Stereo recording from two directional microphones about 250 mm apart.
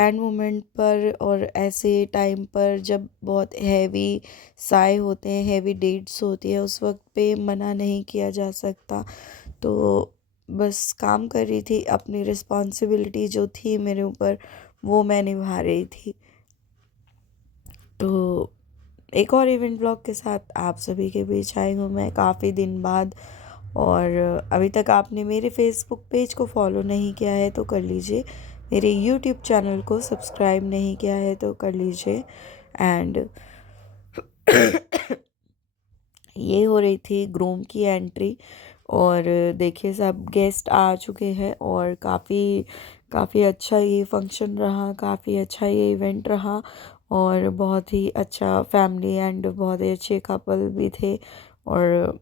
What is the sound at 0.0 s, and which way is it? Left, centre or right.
Speech, left.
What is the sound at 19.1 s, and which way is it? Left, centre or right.
A woman's voice, left.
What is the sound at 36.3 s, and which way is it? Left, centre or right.
Speech, left.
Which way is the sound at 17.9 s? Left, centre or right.
Left.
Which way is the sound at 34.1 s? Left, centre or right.
Left.